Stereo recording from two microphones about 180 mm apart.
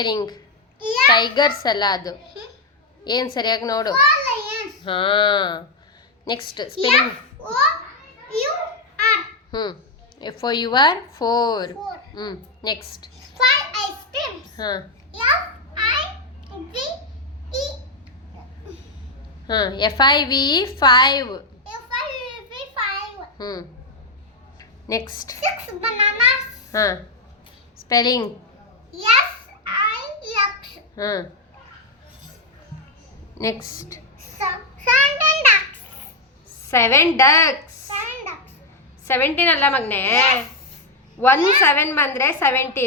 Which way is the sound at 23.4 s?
20° left (ahead or behind).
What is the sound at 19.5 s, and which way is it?
A woman's voice, 25° left (ahead or behind).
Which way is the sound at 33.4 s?
20° left (ahead or behind).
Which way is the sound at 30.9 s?
20° left (ahead or behind).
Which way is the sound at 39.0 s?
10° left (ahead or behind).